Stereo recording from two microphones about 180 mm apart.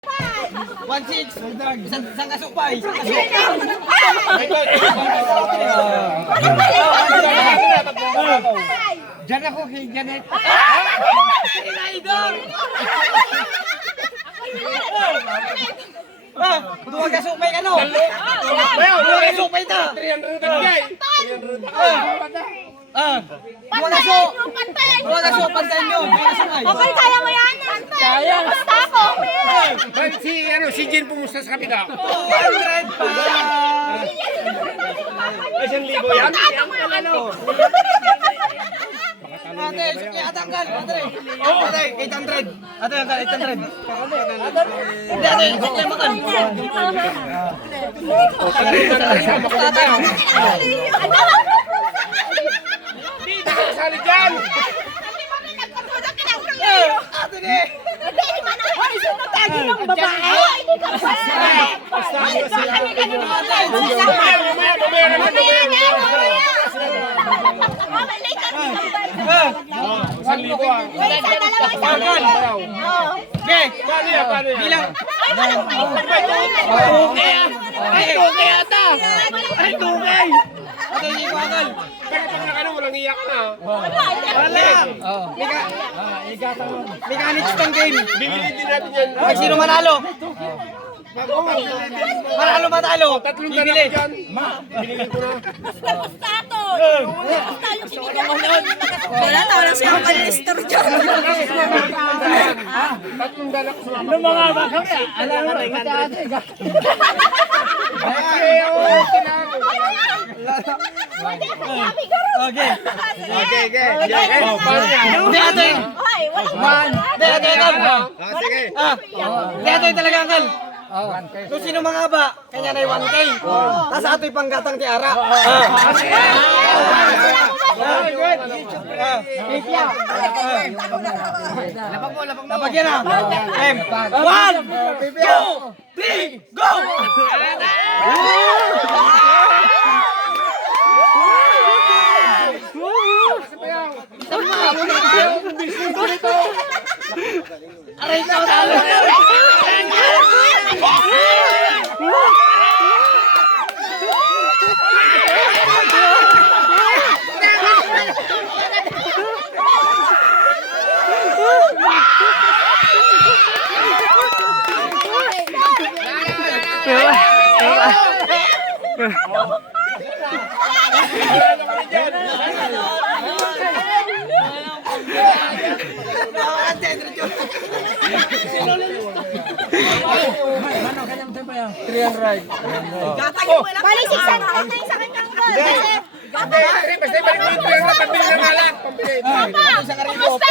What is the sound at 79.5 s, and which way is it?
Speech, 35° left (ahead or behind).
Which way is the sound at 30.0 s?
75° right (ahead or behind).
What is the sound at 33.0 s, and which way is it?
A child's voice, 10° right (ahead or behind).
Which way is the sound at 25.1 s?
25° right (ahead or behind).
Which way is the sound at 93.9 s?
45° right (ahead or behind).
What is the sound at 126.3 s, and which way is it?
Speech, 35° right (ahead or behind).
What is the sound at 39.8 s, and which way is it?
Speech, 25° right (ahead or behind).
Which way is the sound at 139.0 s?
40° right (ahead or behind).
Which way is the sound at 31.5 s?
55° right (ahead or behind).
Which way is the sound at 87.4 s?
30° right (ahead or behind).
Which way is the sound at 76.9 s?
35° left (ahead or behind).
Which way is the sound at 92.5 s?
5° right (ahead or behind).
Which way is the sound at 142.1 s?
45° left (ahead or behind).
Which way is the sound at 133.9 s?
25° right (ahead or behind).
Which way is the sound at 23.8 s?
15° right (ahead or behind).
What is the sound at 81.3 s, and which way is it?
Speech, 5° right (ahead or behind).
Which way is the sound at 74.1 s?
30° right (ahead or behind).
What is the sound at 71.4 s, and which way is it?
Speech, 30° right (ahead or behind).